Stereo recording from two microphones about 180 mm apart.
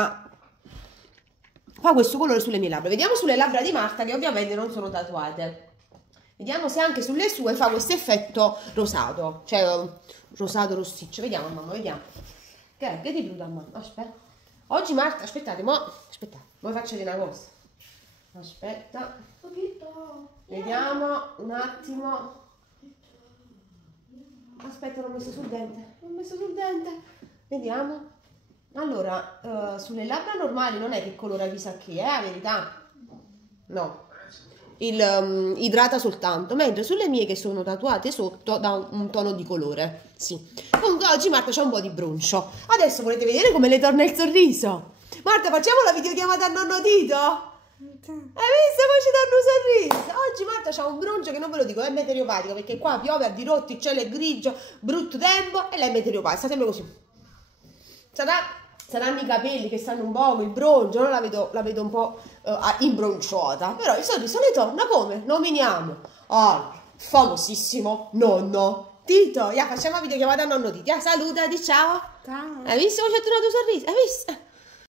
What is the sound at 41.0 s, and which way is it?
A woman's voice, 30° left (ahead or behind).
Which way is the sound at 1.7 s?
10° left (ahead or behind).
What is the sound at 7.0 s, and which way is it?
A woman's voice, 15° left (ahead or behind).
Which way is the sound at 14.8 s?
20° left (ahead or behind).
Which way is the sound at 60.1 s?
15° left (ahead or behind).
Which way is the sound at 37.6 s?
25° left (ahead or behind).